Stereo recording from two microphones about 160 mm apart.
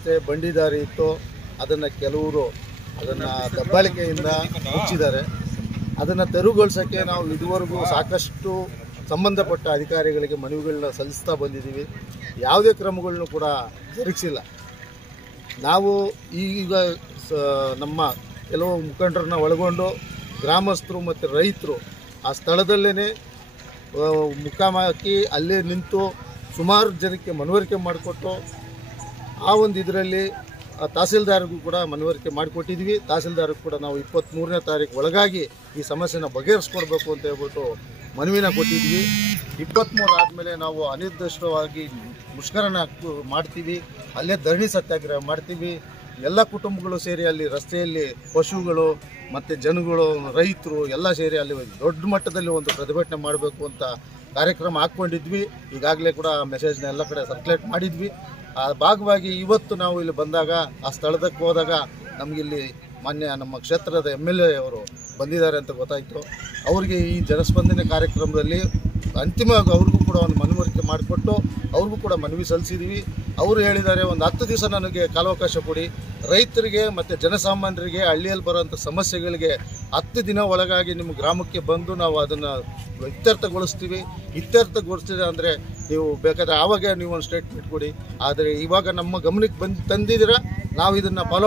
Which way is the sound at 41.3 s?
30° left (ahead or behind).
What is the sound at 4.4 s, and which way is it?
Speech, 10° left (ahead or behind).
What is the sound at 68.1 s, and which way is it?
Speech, 5° left (ahead or behind).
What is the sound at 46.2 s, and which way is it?
Speech, 35° left (ahead or behind).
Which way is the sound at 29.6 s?
40° left (ahead or behind).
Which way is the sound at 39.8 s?
5° left (ahead or behind).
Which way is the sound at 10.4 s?
20° left (ahead or behind).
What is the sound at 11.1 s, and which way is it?
Speech, 45° left (ahead or behind).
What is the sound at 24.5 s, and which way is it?
A man's voice, 40° left (ahead or behind).